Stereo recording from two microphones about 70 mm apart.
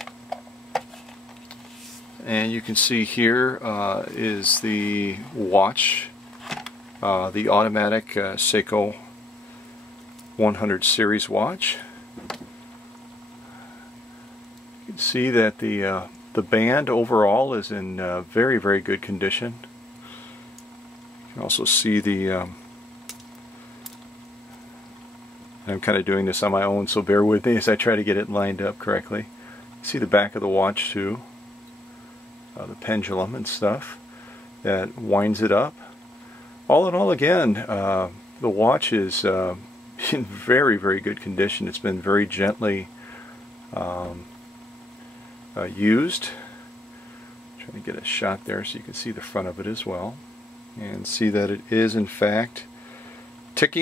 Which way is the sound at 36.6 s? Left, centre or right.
Left.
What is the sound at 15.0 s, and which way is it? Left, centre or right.
Speech, left.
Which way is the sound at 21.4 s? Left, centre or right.
Left.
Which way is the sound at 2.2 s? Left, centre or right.
Left.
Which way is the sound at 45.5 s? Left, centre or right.
Left.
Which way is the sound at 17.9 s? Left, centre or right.
Left.